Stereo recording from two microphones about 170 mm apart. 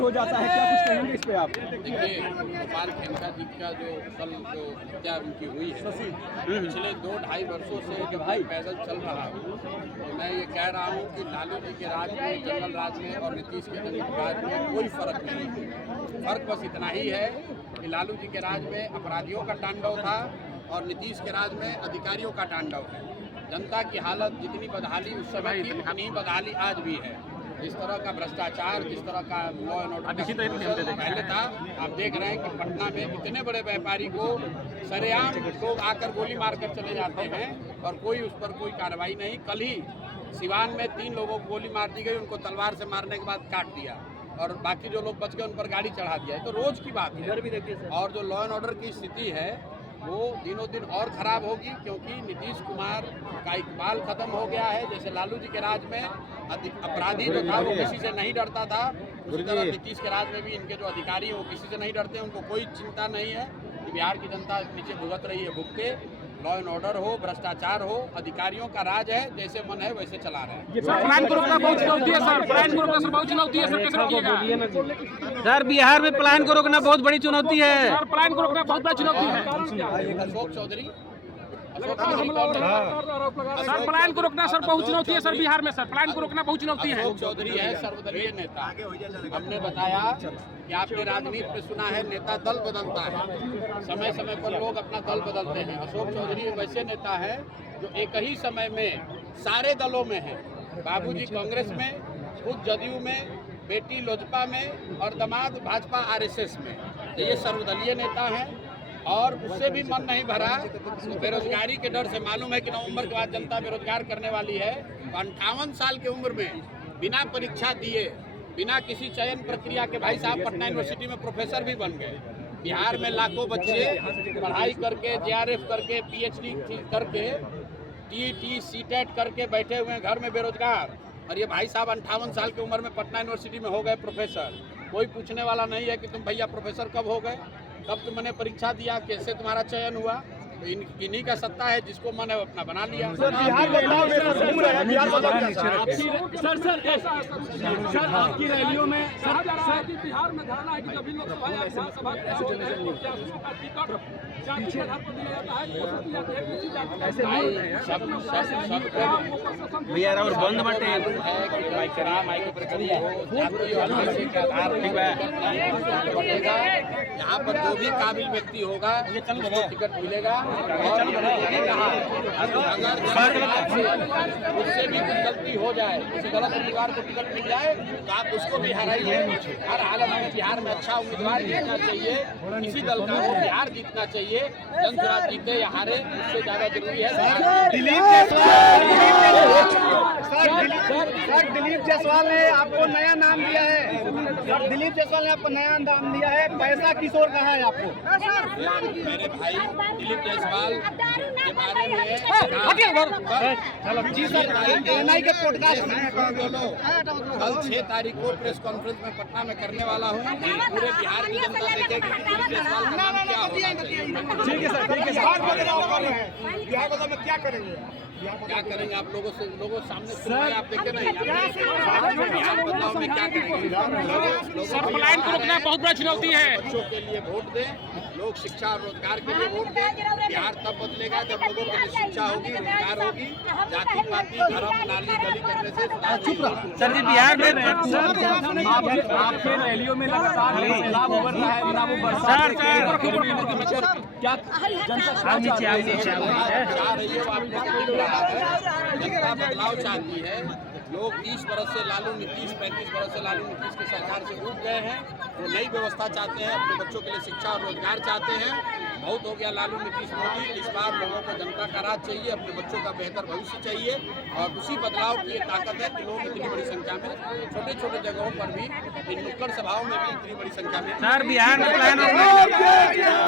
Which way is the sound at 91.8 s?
20° right (ahead or behind).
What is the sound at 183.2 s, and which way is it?
Speech, 40° right (ahead or behind).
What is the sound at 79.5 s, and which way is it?
A man's voice, centre (ahead or behind).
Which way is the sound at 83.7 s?
20° right (ahead or behind).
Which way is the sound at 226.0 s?
25° right (ahead or behind).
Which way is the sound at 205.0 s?
60° right (ahead or behind).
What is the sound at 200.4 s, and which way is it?
Speech, 30° right (ahead or behind).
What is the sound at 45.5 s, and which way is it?
Speech, 15° right (ahead or behind).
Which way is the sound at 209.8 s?
40° right (ahead or behind).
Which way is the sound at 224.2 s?
55° right (ahead or behind).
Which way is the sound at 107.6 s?
20° right (ahead or behind).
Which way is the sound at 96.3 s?
20° right (ahead or behind).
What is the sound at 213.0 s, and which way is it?
Speech, 50° right (ahead or behind).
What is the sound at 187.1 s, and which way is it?
Speech, 40° right (ahead or behind).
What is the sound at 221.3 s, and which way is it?
Speech, 50° right (ahead or behind).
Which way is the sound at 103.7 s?
20° right (ahead or behind).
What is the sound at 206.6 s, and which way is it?
Speech, 40° right (ahead or behind).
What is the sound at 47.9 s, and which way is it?
Speech, 20° right (ahead or behind).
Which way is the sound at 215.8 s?
45° right (ahead or behind).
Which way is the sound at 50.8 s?
15° right (ahead or behind).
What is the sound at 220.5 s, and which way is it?
Speech, 35° right (ahead or behind).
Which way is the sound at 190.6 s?
65° right (ahead or behind).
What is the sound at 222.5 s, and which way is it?
Speech, 40° right (ahead or behind).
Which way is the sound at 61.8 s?
20° right (ahead or behind).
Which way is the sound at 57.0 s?
20° right (ahead or behind).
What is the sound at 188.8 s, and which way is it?
Speech, 35° left (ahead or behind).